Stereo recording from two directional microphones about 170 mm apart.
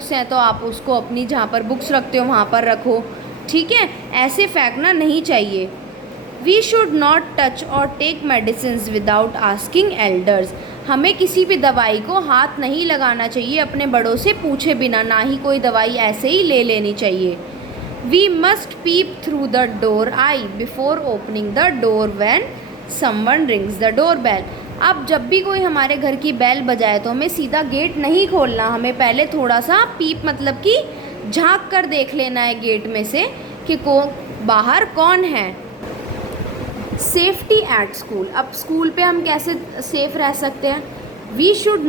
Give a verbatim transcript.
हैं तो आप उसको अपनी जहाँ पर बुक्स रखते हो वहाँ पर रखो, ठीक है। ऐसे फेंकना नहीं चाहिए। वी शुड नॉट टच और take medicines without asking elders. हमें किसी भी दवाई को हाथ नहीं लगाना चाहिए अपने बड़ों से पूछे बिना, ना ही कोई दवाई ऐसे ही ले लेनी चाहिए। We must pep through the door I before opening the door when someone rings the door bell. अब जब भी कोई हमारे घर की बेल बजाए तो हमें सीधा गेट नहीं खोलना, हमें पहले थोड़ा सा पीप मतलब कि झांक कर देख लेना है गेट में से कि को बाहर कौन है। Safety at school. अब स्कूल पे हम कैसे सेफ़ रह सकते हैं? We should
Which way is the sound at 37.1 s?
20° right (ahead or behind).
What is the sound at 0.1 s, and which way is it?
A woman's voice, 25° right (ahead or behind).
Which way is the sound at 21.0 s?
25° right (ahead or behind).